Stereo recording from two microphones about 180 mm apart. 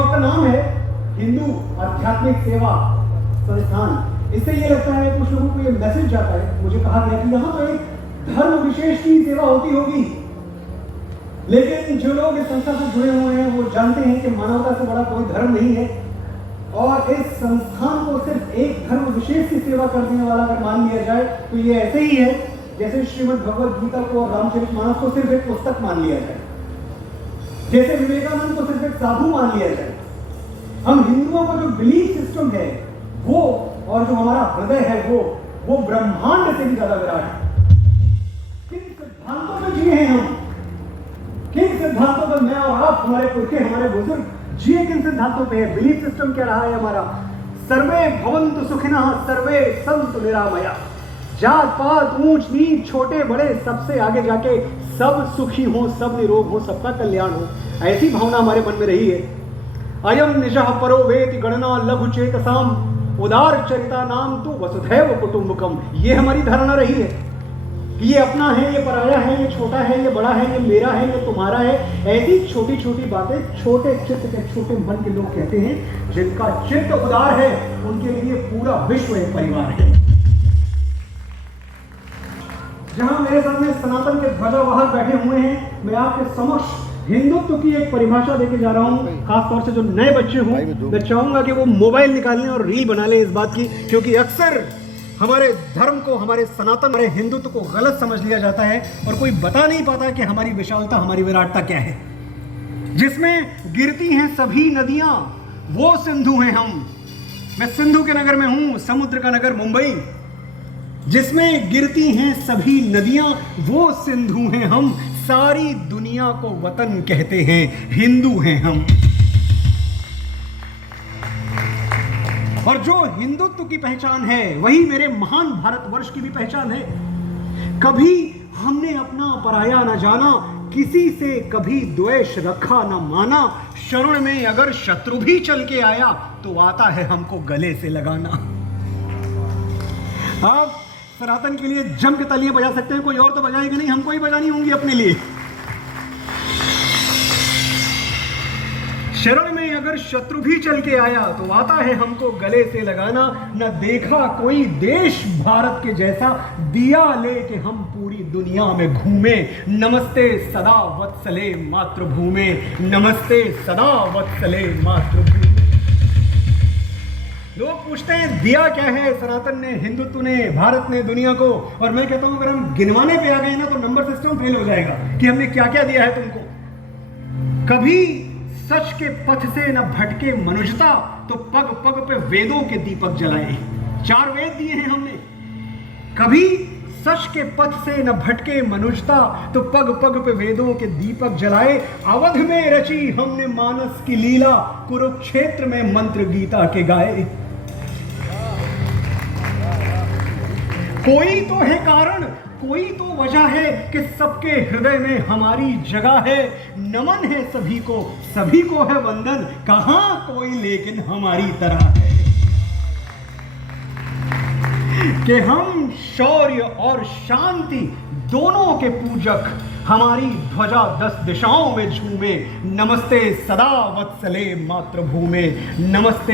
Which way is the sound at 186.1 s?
65° left (ahead or behind).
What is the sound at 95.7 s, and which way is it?
A man's voice, 45° left (ahead or behind).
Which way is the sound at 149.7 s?
70° left (ahead or behind).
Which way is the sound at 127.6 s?
35° left (ahead or behind).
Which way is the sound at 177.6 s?
70° left (ahead or behind).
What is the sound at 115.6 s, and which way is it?
A man's voice, 60° left (ahead or behind).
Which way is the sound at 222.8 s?
55° left (ahead or behind).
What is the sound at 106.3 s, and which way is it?
A man's voice, 45° left (ahead or behind).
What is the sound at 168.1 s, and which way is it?
Speech, 70° left (ahead or behind).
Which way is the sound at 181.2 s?
55° left (ahead or behind).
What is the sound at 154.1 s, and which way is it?
A man's voice, 65° left (ahead or behind).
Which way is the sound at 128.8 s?
40° left (ahead or behind).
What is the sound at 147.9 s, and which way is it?
Music, 80° left.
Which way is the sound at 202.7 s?
60° left (ahead or behind).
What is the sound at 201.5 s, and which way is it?
A man's voice, 75° left (ahead or behind).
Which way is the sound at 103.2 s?
50° left (ahead or behind).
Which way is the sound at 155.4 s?
30° left (ahead or behind).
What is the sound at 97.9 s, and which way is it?
A man's voice, 45° left (ahead or behind).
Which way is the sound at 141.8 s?
30° left (ahead or behind).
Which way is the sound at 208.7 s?
40° left (ahead or behind).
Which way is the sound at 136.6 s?
65° left (ahead or behind).